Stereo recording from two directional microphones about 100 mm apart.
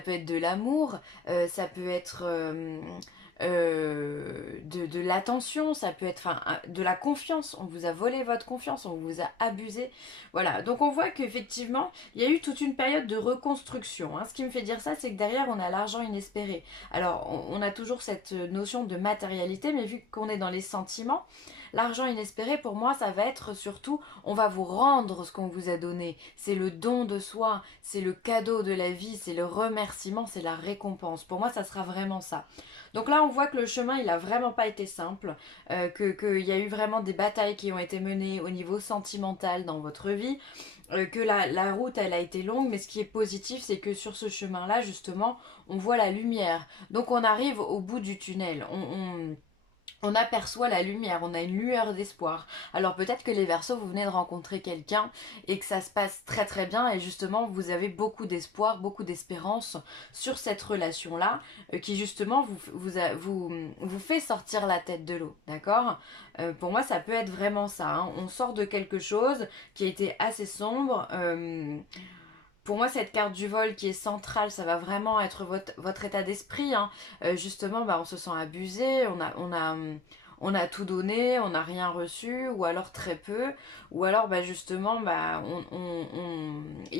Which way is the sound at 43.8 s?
50° left (ahead or behind).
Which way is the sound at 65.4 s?
45° left (ahead or behind).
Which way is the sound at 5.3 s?
50° left (ahead or behind).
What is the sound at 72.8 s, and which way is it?
Speech, 45° left (ahead or behind).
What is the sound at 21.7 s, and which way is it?
Speech, 45° left (ahead or behind).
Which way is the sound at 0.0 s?
45° left (ahead or behind).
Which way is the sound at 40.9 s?
60° left (ahead or behind).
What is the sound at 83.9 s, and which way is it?
Speech, 50° left (ahead or behind).